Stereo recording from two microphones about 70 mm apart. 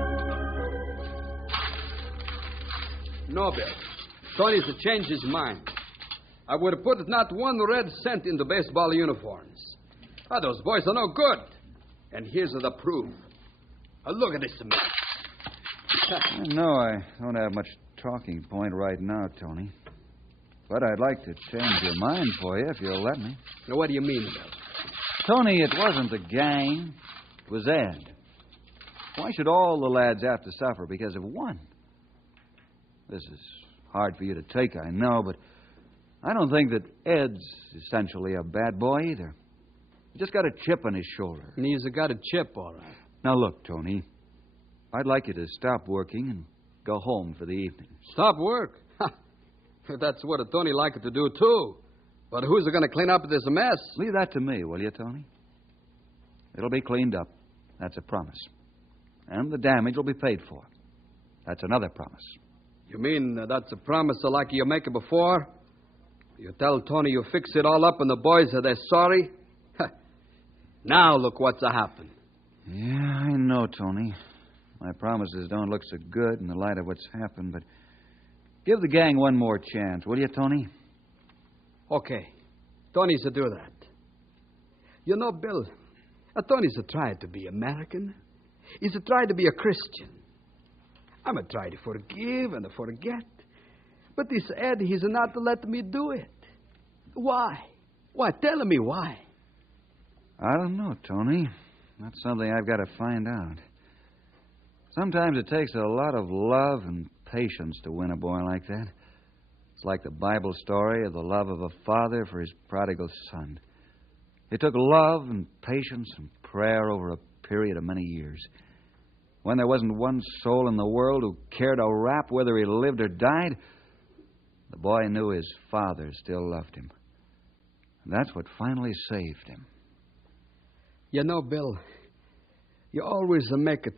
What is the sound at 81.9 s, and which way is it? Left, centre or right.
A man's voice, centre.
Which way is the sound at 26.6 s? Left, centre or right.
Right.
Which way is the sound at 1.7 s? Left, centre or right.
Right.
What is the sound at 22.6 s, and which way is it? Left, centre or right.
Speech, right.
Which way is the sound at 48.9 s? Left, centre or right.
Right.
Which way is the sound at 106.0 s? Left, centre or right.
Right.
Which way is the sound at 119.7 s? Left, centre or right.
Right.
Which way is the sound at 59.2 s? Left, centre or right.
Right.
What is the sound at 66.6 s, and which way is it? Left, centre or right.
A man's voice, right.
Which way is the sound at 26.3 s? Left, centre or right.
Right.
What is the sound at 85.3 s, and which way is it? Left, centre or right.
A man's voice, right.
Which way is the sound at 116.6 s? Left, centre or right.
Right.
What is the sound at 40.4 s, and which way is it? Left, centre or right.
A man's voice, right.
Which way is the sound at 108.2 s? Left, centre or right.
Right.